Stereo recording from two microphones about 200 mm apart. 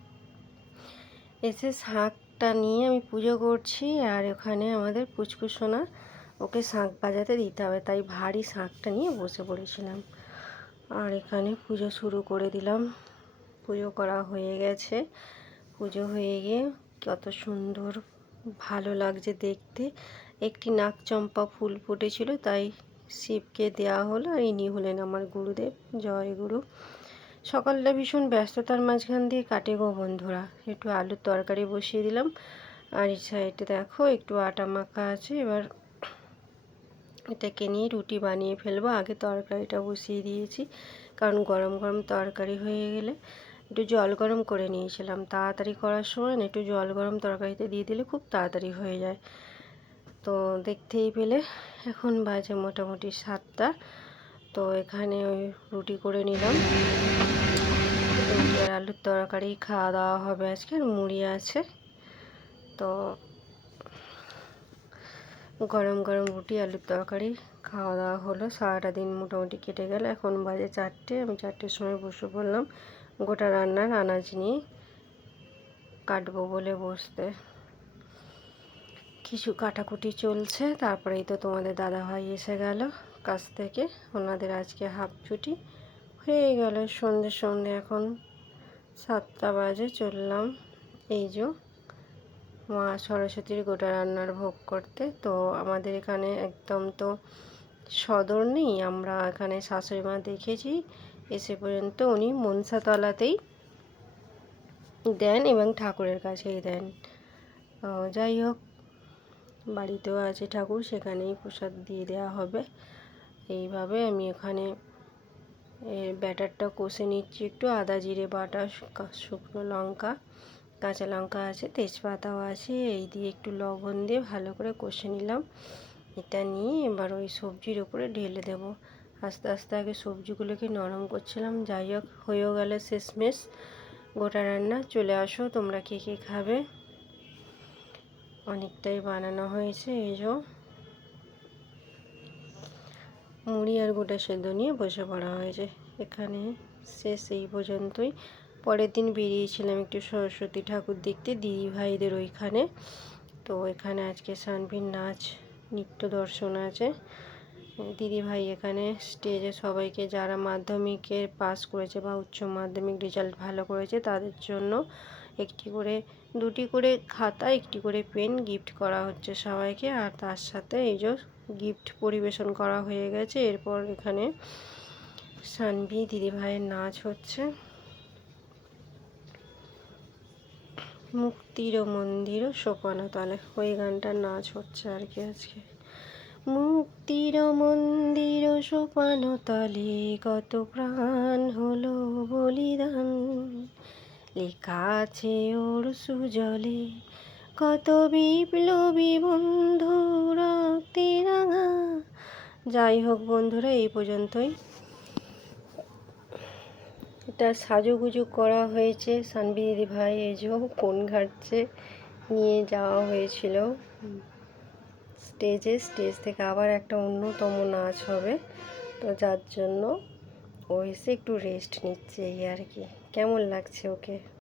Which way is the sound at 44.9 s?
5° left (ahead or behind).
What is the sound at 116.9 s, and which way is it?
Speech, 5° left (ahead or behind).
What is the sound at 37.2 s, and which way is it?
Speech, centre (ahead or behind).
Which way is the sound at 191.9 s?
20° left (ahead or behind).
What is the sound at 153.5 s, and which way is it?
A woman's voice, 10° left (ahead or behind).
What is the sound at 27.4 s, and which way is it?
Speech, centre (ahead or behind).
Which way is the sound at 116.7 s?
20° left (ahead or behind).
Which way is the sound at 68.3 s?
5° left (ahead or behind).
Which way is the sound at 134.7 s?
5° left (ahead or behind).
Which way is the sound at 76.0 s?
5° left (ahead or behind).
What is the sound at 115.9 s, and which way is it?
Speech, 5° left (ahead or behind).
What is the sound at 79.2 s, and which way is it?
Speech, 5° left (ahead or behind).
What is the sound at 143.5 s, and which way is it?
Speech, 10° left (ahead or behind).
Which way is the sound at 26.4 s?
15° left (ahead or behind).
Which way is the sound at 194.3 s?
5° left (ahead or behind).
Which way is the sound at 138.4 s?
10° left (ahead or behind).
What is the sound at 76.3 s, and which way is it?
Speech, 20° left (ahead or behind).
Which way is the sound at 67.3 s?
5° left (ahead or behind).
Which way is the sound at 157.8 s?
10° left (ahead or behind).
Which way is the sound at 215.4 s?
10° left (ahead or behind).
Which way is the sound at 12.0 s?
15° left (ahead or behind).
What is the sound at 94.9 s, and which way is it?
A woman's voice, 5° left (ahead or behind).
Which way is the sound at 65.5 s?
5° left (ahead or behind).